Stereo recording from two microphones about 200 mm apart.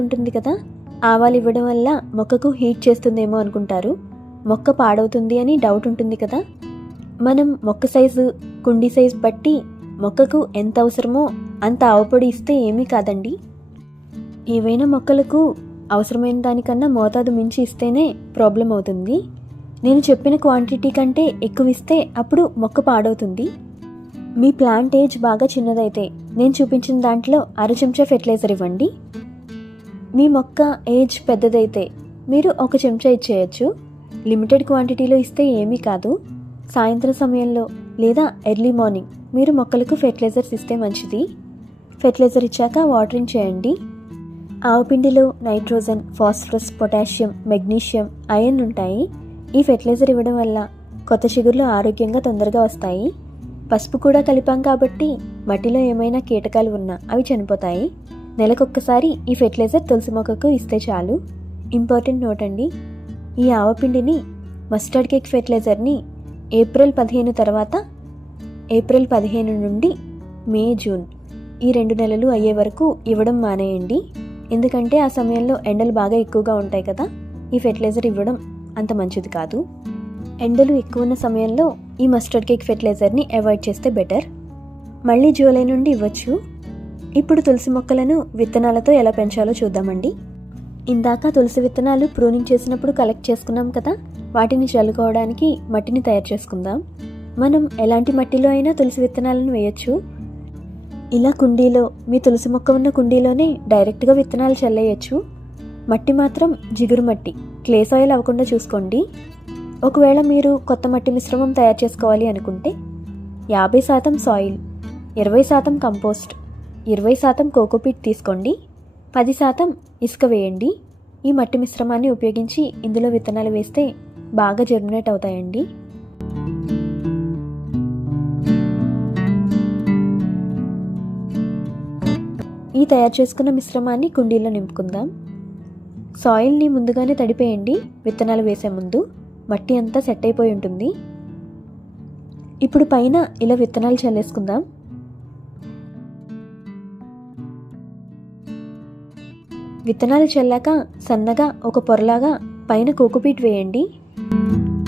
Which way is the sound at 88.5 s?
5° right (ahead or behind).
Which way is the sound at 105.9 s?
10° left (ahead or behind).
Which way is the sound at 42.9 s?
10° left (ahead or behind).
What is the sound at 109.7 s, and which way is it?
Speech, 15° left (ahead or behind).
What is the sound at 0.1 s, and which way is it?
A woman's voice, 5° left (ahead or behind).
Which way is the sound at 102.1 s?
15° left (ahead or behind).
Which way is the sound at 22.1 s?
10° left (ahead or behind).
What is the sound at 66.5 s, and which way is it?
Speech, centre (ahead or behind).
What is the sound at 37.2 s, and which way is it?
A woman's voice, 5° left (ahead or behind).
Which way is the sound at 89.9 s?
15° right (ahead or behind).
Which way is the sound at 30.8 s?
10° left (ahead or behind).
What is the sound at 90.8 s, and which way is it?
Speech, 10° left (ahead or behind).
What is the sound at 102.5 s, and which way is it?
A woman's voice, 35° left (ahead or behind).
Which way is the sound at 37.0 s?
25° left (ahead or behind).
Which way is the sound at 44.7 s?
15° left (ahead or behind).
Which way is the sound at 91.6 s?
20° left (ahead or behind).